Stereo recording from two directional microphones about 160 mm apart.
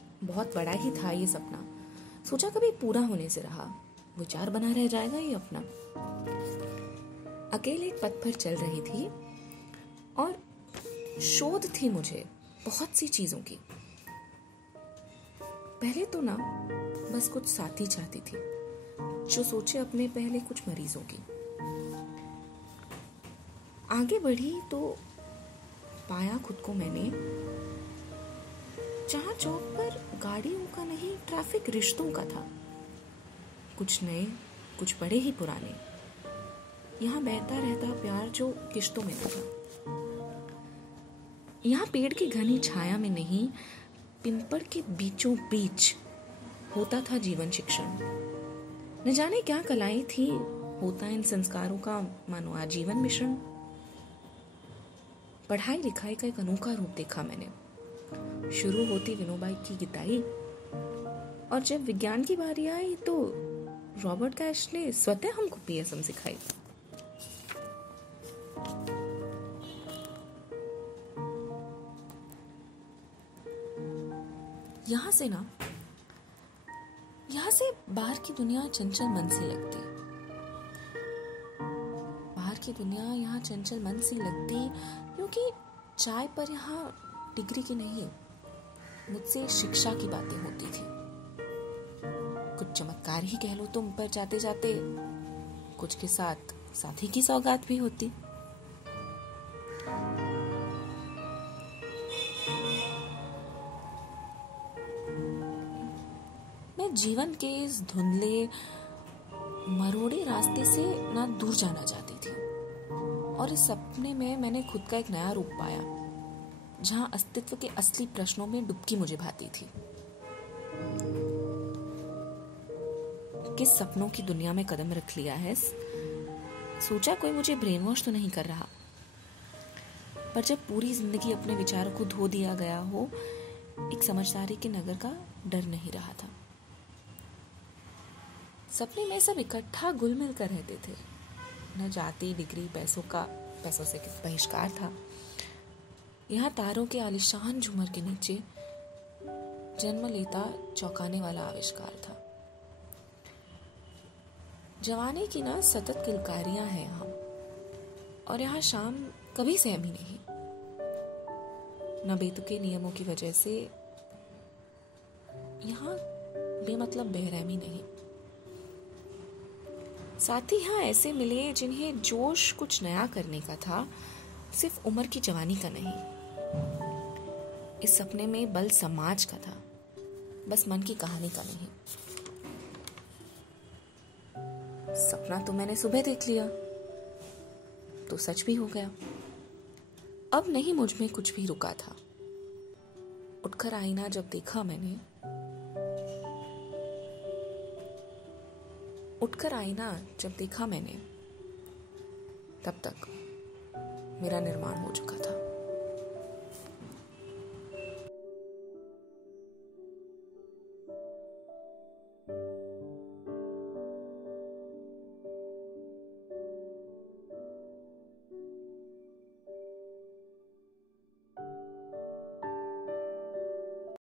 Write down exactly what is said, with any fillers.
बहुत बड़ा ही था ये सपना, सोचा कभी पूरा होने से रहा, विचार बना रह जाएगा ये अपना। अकेले एक पथ पर चल रही थी और शोध थी मुझे बहुत सी चीजों की। पहले तो ना बस कुछ साथी चाहती थी जो सोचे अपने पहले कुछ मरीजों की। आगे बढ़ी तो पाया खुद को मैंने जहां चौक पर गाड़ियों का नहीं ट्रैफिक रिश्तों का था। कुछ नए कुछ बड़े ही पुराने, यहाँ बहता रहता प्यार जो किश्तों में था। यहाँ पेड़ की घनी छाया में नहीं, पिंपल के बीचों बीच होता था जीवन शिक्षण। न जाने क्या कलाएं थी, होता इन संस्कारों का मानो आजीवन मिश्रण। पढ़ाई लिखाई का एक अनोखा रूप देखा मैंने। शुरू होती विनोबाई की गीताई, और जब विज्ञान की बारी आई तो रॉबर्ट कैश ने स्वतः हमको पीएसएम सिखाई। यहां से ना यहां से बाहर की दुनिया चंचल मन सी लगती, बाहर की दुनिया यहाँ चंचल मन सी लगती, क्योंकि चाय पर यहाँ डिग्री की नहीं मुझसे शिक्षा की बातें होती थी। कुछ चमत्कार ही कह लो तुम, पर जाते जाते कुछ के साथ साथी की सौगात भी होती। मैं जीवन के इस धुंधले मरोड़े रास्ते से ना दूर जाना चाहती थी, और इस सपने में मैंने खुद का एक नया रूप पाया, जहां अस्तित्व के असली प्रश्नों में डुबकी मुझे भाती थी। किस सपनों की दुनिया में कदम रख लिया है, सोचा कोई मुझे ब्रेन वॉश तो नहीं कर रहा। पर जब पूरी जिंदगी अपने विचारों को धो दिया गया हो, एक समझदारी के नगर का डर नहीं रहा था। सपने में सब इकट्ठा घुल मिल कर रहते थे, न जाति डिग्री पैसों का पैसों से बहिष्कार था। यहाँ तारों के आलिशान झूमर के नीचे जन्म लेता चौंकाने वाला आविष्कार था। जवानी की ना सतत किलकारियां हैं यहाँ, और यहाँ शाम कभी सहमी नहीं। न बेतुके नियमों की वजह से यहाँ बेमतलब बेरहमी नहीं। साथ ही यहाँ ऐसे मिले जिन्हें जोश कुछ नया करने का था, सिर्फ उम्र की जवानी का नहीं। इस सपने में बल समाज का था, बस मन की कहानी का नहीं। सपना तो मैंने सुबह देख लिया, तो सच भी हो गया। अब नहीं मुझ में कुछ भी रुका था। उठकर आईना जब देखा मैंने उठकर आईना जब देखा मैंने तब तक मेरा निर्माण हो चुका था।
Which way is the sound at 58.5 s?
10° left (ahead or behind).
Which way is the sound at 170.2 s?
35° left (ahead or behind).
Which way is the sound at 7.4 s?
15° left (ahead or behind).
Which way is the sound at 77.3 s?
30° left (ahead or behind).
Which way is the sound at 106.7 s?
30° left (ahead or behind).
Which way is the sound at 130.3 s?
45° left (ahead or behind).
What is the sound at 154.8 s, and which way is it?
Speech, 30° left (ahead or behind).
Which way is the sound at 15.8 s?
15° left (ahead or behind).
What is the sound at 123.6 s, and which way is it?
Speech, 35° left (ahead or behind).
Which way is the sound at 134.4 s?
40° left (ahead or behind).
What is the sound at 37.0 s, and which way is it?
A woman's voice, 20° left (ahead or behind).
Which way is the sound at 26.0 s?
20° left (ahead or behind).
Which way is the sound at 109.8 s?
30° left (ahead or behind).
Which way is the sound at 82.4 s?
25° left (ahead or behind).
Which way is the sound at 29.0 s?
15° left (ahead or behind).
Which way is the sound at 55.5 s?
10° left (ahead or behind).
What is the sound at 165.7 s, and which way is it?
A woman's voice, 35° left (ahead or behind).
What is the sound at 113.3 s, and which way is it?
Speech, 30° left (ahead or behind).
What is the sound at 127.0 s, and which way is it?
Speech, 45° left (ahead or behind).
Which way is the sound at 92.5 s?
30° left (ahead or behind).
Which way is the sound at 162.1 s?
35° left (ahead or behind).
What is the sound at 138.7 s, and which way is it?
Speech, 30° left (ahead or behind).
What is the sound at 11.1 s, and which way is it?
Speech, 15° left (ahead or behind).